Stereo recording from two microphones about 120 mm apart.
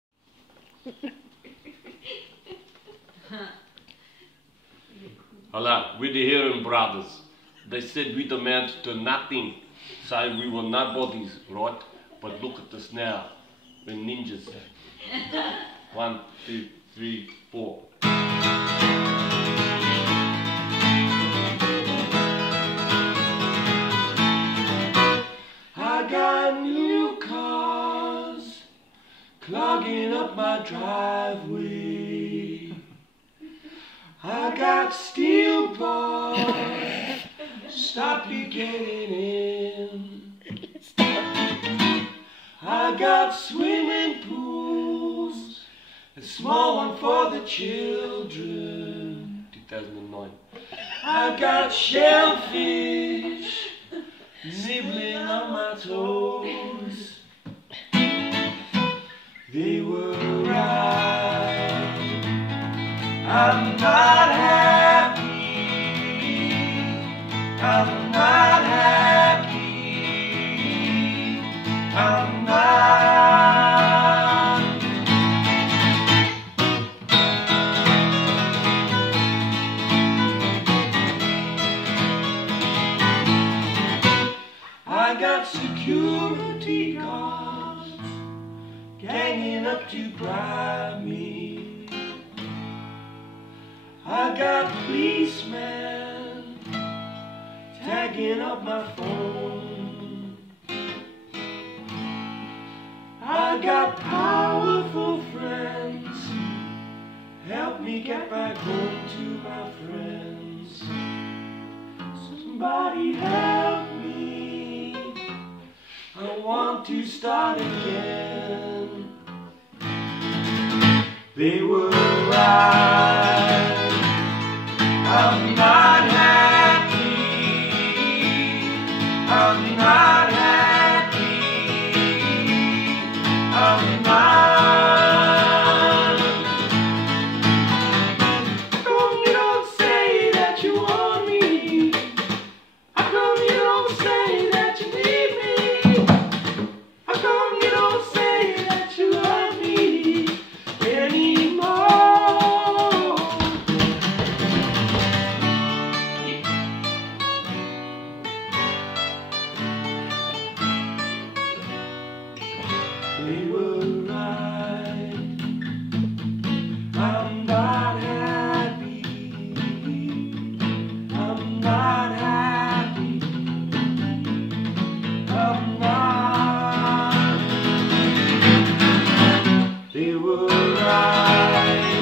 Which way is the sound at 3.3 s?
20° right (ahead or behind).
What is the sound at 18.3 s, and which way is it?
Music, 25° right (ahead or behind).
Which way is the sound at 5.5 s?
25° right (ahead or behind).